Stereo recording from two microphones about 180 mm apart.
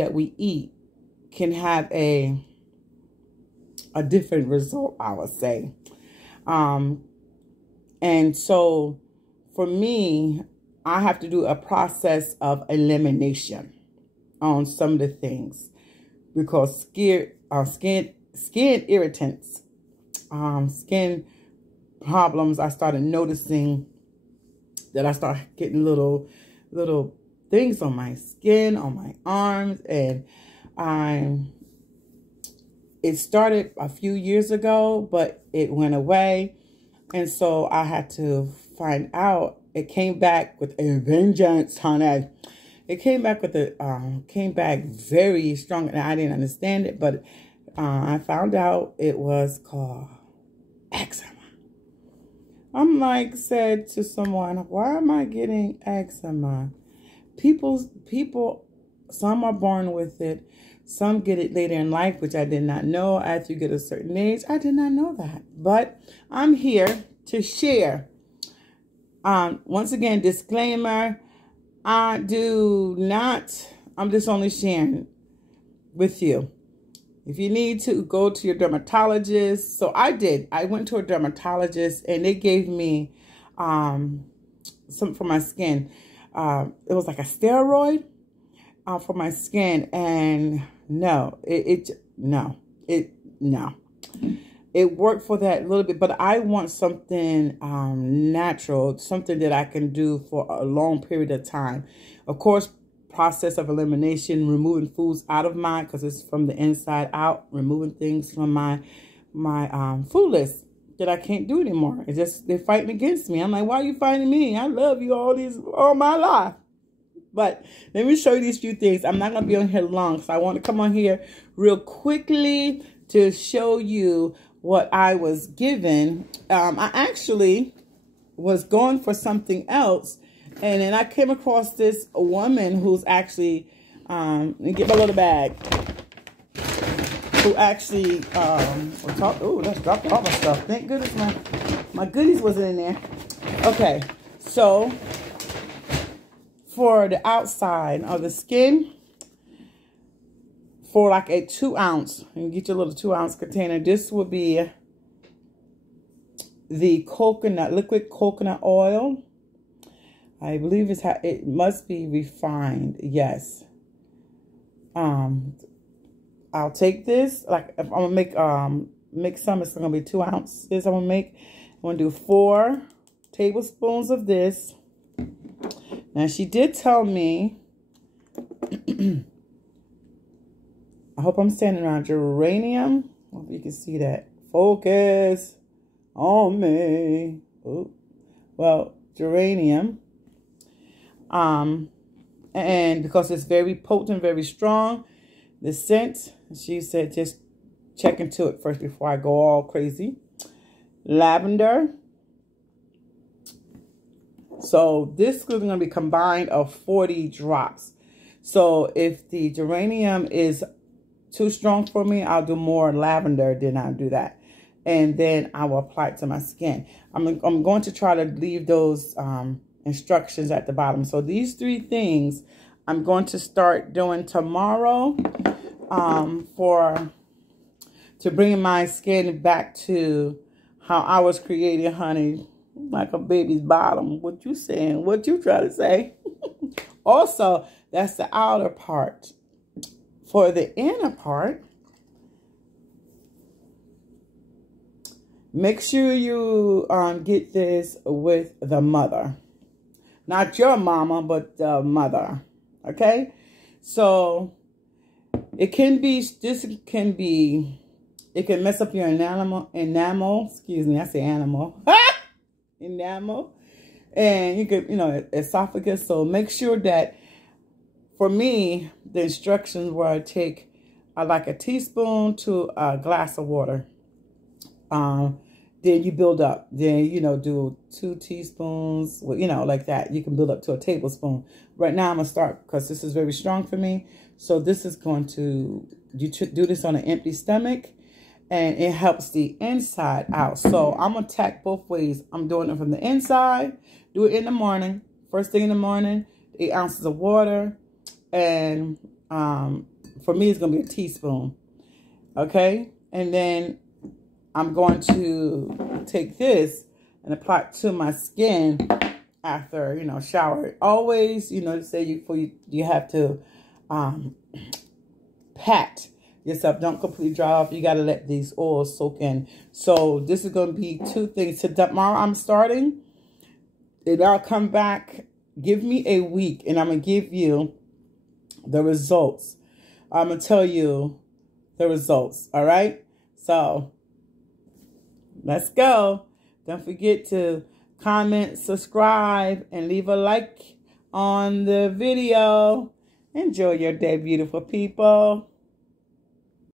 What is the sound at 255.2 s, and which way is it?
A woman's voice, 5° right (ahead or behind).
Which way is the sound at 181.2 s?
10° right (ahead or behind).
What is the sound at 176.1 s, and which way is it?
Speech, centre (ahead or behind).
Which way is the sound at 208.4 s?
10° right (ahead or behind).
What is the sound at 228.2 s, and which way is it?
Speech, 5° right (ahead or behind).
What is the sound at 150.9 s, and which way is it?
Speech, 5° right (ahead or behind).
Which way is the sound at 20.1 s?
5° right (ahead or behind).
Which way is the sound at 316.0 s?
40° right (ahead or behind).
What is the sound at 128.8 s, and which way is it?
Speech, 20° right (ahead or behind).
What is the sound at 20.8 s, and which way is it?
Speech, 5° right (ahead or behind).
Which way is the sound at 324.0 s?
5° right (ahead or behind).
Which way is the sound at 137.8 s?
70° right (ahead or behind).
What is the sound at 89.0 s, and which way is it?
Speech, 5° right (ahead or behind).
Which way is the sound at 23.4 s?
5° right (ahead or behind).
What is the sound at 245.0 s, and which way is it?
Speech, 15° right (ahead or behind).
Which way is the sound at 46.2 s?
5° right (ahead or behind).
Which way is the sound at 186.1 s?
15° right (ahead or behind).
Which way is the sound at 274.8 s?
10° right (ahead or behind).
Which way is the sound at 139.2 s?
20° right (ahead or behind).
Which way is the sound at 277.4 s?
5° right (ahead or behind).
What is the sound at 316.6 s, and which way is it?
Speech, 5° right (ahead or behind).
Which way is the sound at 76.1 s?
5° right (ahead or behind).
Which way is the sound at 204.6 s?
5° right (ahead or behind).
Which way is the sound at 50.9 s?
5° right (ahead or behind).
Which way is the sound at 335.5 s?
5° right (ahead or behind).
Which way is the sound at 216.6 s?
5° right (ahead or behind).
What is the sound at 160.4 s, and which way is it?
Speech, 5° right (ahead or behind).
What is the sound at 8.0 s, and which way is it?
Speech, 5° right (ahead or behind).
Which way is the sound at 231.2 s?
5° right (ahead or behind).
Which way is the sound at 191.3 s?
Centre (ahead or behind).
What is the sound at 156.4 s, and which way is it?
Speech, 5° right (ahead or behind).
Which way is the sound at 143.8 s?
5° right (ahead or behind).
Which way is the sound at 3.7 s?
5° right (ahead or behind).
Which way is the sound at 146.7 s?
10° right (ahead or behind).